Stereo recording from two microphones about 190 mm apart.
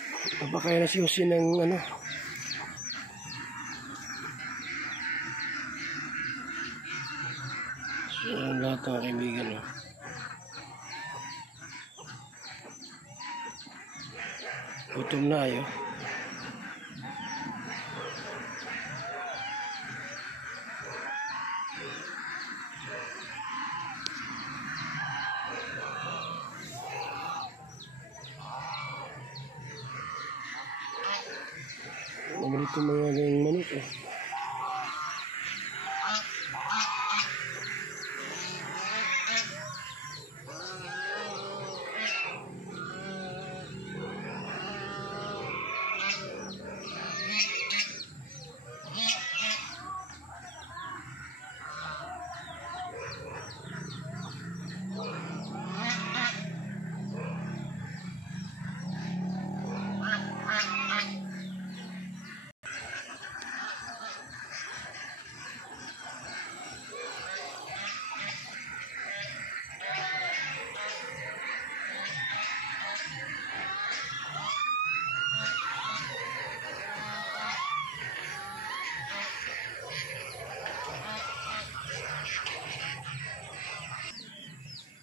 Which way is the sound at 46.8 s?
45° left (ahead or behind).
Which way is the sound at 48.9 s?
40° left (ahead or behind).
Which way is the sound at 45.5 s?
30° left (ahead or behind).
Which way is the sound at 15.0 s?
10° right (ahead or behind).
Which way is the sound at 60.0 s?
10° left (ahead or behind).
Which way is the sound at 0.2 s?
5° left (ahead or behind).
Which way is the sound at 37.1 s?
20° left (ahead or behind).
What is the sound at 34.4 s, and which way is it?
Goose, 30° left (ahead or behind).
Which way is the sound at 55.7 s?
10° left (ahead or behind).